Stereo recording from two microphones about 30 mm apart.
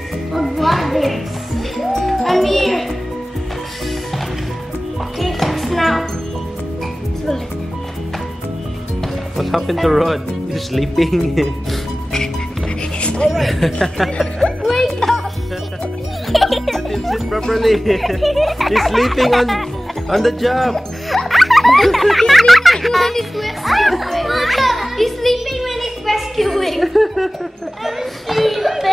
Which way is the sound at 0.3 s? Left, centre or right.
Centre.